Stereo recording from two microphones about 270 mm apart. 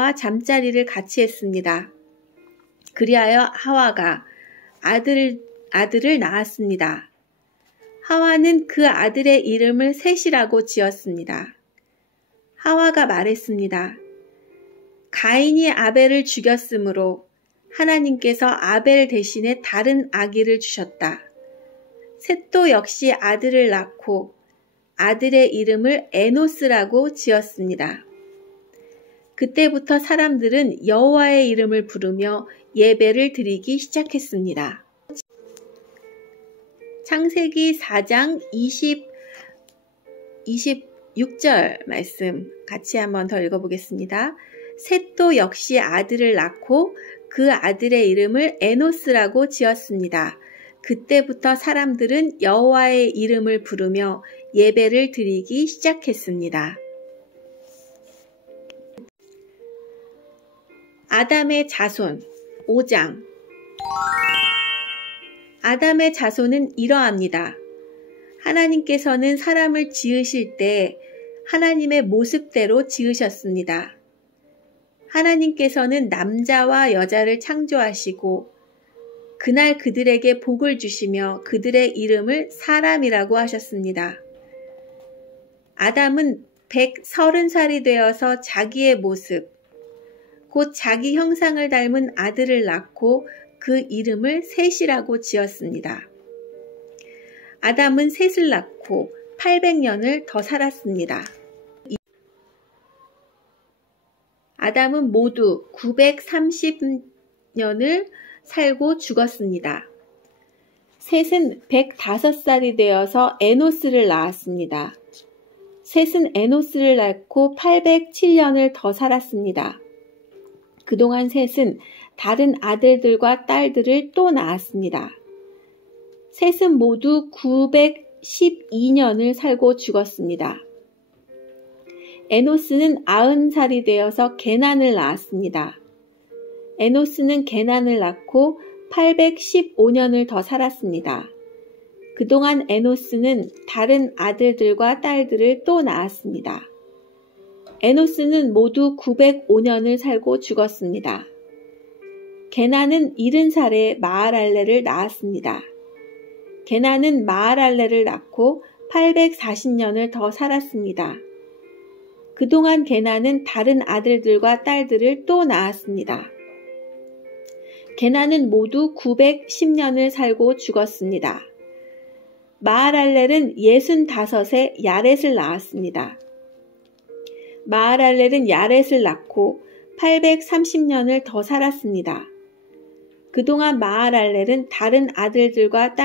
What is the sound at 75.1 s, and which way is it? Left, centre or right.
Speech, left.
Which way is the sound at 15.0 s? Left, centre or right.
Left.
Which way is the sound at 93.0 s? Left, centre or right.
Left.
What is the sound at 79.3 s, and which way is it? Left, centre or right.
Speech, left.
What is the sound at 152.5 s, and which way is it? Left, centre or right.
A woman's voice, left.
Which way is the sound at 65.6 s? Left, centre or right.
Left.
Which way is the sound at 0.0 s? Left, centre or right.
Left.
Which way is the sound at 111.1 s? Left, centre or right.
Left.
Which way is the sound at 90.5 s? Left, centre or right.
Left.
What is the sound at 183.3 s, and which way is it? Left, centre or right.
Speech, left.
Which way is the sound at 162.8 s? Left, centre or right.
Left.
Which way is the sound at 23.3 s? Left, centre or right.
Left.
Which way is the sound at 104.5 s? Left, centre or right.
Left.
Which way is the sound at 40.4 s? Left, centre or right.
Left.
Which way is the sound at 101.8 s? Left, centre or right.
Centre.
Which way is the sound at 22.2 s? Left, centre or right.
Left.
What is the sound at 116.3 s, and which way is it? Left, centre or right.
Speech, centre.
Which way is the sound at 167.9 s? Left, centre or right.
Left.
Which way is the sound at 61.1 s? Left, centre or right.
Left.